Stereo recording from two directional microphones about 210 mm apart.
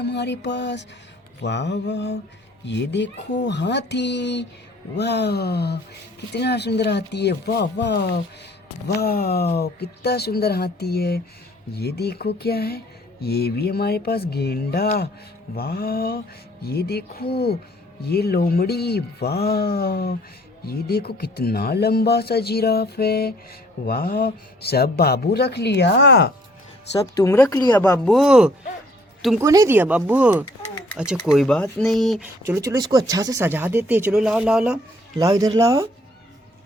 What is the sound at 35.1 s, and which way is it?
Speech, 15° right (ahead or behind).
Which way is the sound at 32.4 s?
15° right (ahead or behind).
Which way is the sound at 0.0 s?
55° left (ahead or behind).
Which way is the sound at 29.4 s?
15° right (ahead or behind).